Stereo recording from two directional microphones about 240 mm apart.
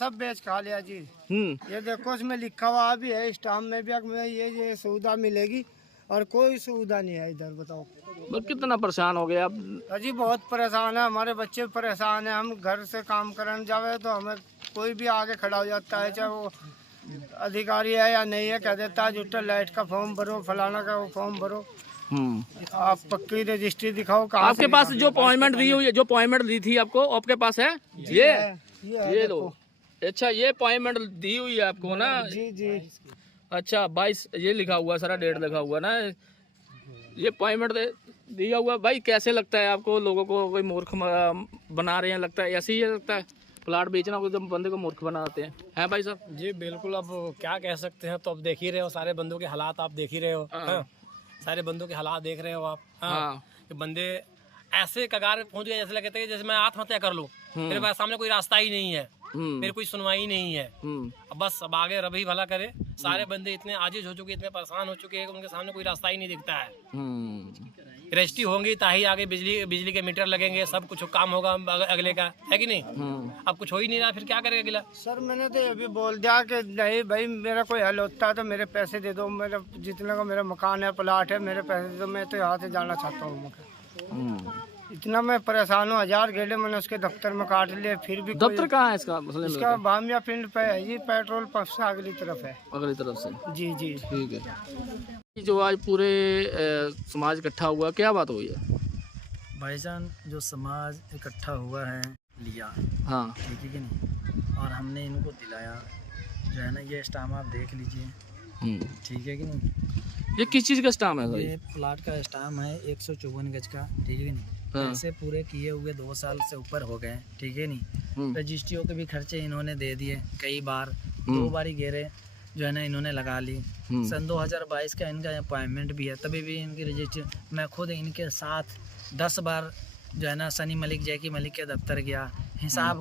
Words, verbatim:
सब बेच खा लिया जी। ये देखो इसमें लिखा हुआ भी है स्टाम्प में भी मैं ये ये सुविधा मिलेगी और कोई सुविधा नहीं है इधर। बताओ बस कितना परेशान हो गए आप? अजी बहुत परेशान है, हमारे बच्चे परेशान है। हम घर से काम करने जावे तो हमें कोई भी आगे खड़ा हो जाता है, चाहे वो अधिकारी है या नहीं है, कह देता है जुटा लाइट का फॉर्म भरो, फलाना का फॉर्म भरो, आप पक्की रजिस्ट्री दिखाओ। आपके पास जो अपॉइंटमेंट दी हुई है, जो अपॉइंटमेंट दी थी आपको, आपके पास है ये ये, ये लो। अच्छा ये अपॉइंटमेंट दी हुई है आपको ना? जी जी। अच्छा बाईस ये लिखा हुआ, सारा डेट लिखा हुआ ना, ये अपॉइंटमेंट दिया हुआ। भाई कैसे लगता है आपको? लोगों को कोई मूर्ख बना रहे हैं लगता है, ऐसे ही लगता है प्लाट बेचना को जब बंदे को मूर्ख बनाते हैं, हैं भाई साहब? जी बिल्कुल। अब क्या कह सकते हैं, तो अब देख ही रहे हो सारे बंदों के हालात, आप देख ही रहे हो। हाँ। सारे बंदों के हालात देख रहे हो आप। हाँ। हाँ। कि बंदे ऐसे कगार पहुंच गए जैसे लगता है जैसे मैं आत्महत्या कर लूं, मेरे पास सामने कोई रास्ता ही नहीं है, मेरी कोई सुनवाई नहीं है। अब बस अब आगे रब ही भला करे। सारे बंदे इतने आजिज हो चुके, इतने परेशान हो चुके हैं कि उनके सामने कोई रास्ता ही नहीं दिखता है। रजिस्ट्री होंगी ताही आगे बिजली बिजली के मीटर लगेंगे, सब कुछ काम होगा अगले का, है कि नहीं? अब कुछ हो ही नहीं रहा, फिर क्या करेगा अगला? सर मैंने तो ये भी बोल दिया कि नहीं भाई मेरा कोई हल होता है तो मेरे पैसे दे दो, मेरा जितना का मेरा मकान है, प्लाट है, मेरे पैसे दे दो, मैं तो यहाँ से जाना चाहता हूँ। इतना मैं परेशान हूँ, हजार गेड़े मैंने उसके दफ्तर में काट लिए, फिर भी दफ्तर कहाँ है इसका? इसका बामिया पिंड पे है जी, पेट्रोल पंप से अगली तरफ है। अगली तरफ से? जी जी ठीक है। जो आज पूरे समाज इकट्ठा हुआ, क्या बात हुई है भाईजान? जो समाज इकट्ठा हुआ है लिया, हाँ ठीक है कि नहीं, और हमने इनको दिलाया जो है ना ये स्टाम्प, आप देख लीजिए, ठीक है कि नहीं। ये किस चीज़ का स्टाम्प है? ये प्लाट का स्टाम्प है, एक सौ चौवन गज का, ठीक है कि नहीं। पैसे हाँ। पूरे किए हुए दो साल से ऊपर हो गए, ठीक है नहीं। रजिस्ट्रियों के भी खर्चे इन्होंने दे दिए कई बार, दो बारी घेरे जो है ना इन्होंने लगा ली। सन दो हज़ार बाईस का इनका अपॉइंटमेंट भी है, तभी भी इनकी रजिस्ट्री, मैं खुद इनके साथ दस बार जो है ना सनी मलिक जैकी मलिक के दफ्तर गया, हिसाब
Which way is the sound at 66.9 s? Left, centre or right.
Centre.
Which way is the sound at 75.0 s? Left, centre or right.
Left.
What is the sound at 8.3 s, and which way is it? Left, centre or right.
Speech, centre.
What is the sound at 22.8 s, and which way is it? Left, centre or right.
Speech, centre.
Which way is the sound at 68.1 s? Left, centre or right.
Centre.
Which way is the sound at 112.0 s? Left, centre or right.
Right.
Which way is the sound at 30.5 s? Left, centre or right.
Centre.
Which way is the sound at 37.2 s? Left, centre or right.
Centre.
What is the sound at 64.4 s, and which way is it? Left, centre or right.
Speech, centre.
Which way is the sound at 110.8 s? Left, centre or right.
Centre.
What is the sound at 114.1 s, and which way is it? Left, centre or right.
Speech, right.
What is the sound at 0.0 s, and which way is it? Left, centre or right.
Speech, centre.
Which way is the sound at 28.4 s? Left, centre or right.
Left.